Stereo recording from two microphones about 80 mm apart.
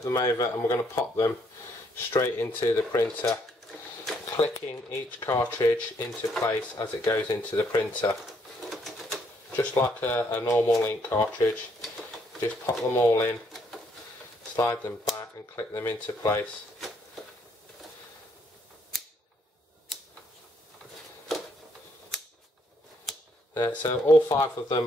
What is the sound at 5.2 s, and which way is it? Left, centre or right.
Speech, left.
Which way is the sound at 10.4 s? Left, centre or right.
Left.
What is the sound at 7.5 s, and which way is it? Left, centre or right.
Speech, left.